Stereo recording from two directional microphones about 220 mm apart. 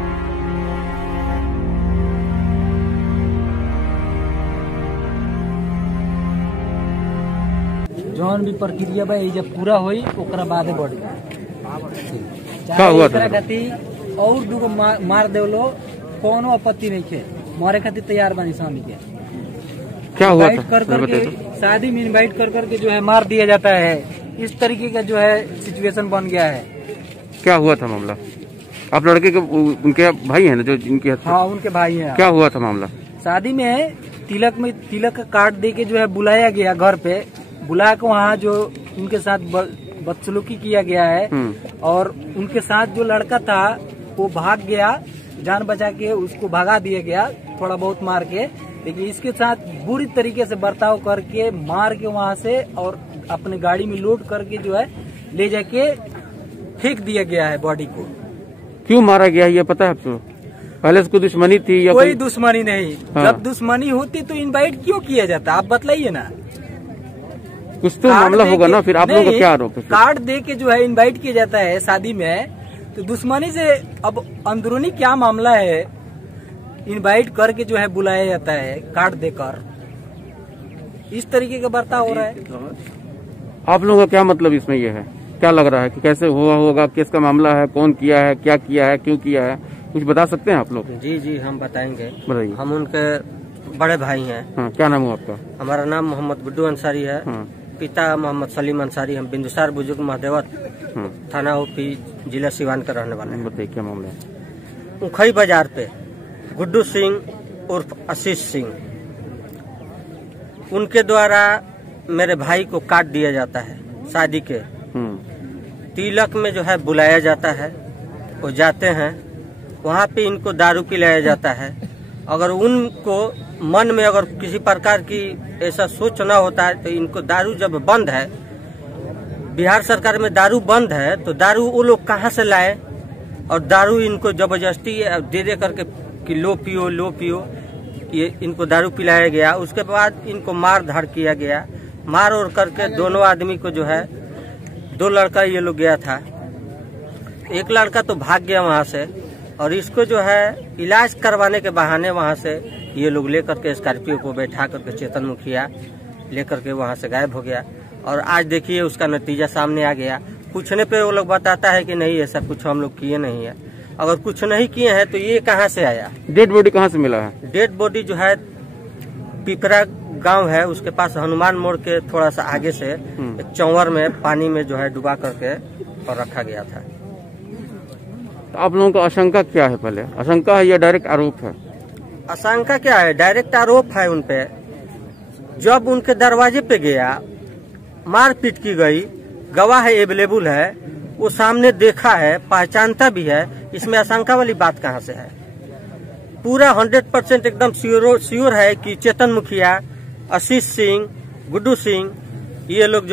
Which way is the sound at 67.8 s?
5° left (ahead or behind).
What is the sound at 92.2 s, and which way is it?
Speech, 10° left (ahead or behind).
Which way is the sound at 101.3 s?
Centre (ahead or behind).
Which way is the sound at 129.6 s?
Centre (ahead or behind).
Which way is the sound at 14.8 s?
45° right (ahead or behind).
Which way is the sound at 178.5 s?
5° left (ahead or behind).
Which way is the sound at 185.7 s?
10° left (ahead or behind).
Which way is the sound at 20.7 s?
40° right (ahead or behind).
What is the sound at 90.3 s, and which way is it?
Speech, 5° left (ahead or behind).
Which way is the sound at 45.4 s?
10° left (ahead or behind).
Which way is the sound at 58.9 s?
5° left (ahead or behind).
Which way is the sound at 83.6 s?
10° left (ahead or behind).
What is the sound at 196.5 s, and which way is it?
Speech, 5° left (ahead or behind).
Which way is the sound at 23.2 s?
Centre (ahead or behind).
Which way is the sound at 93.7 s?
5° left (ahead or behind).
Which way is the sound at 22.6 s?
25° right (ahead or behind).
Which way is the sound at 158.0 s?
Centre (ahead or behind).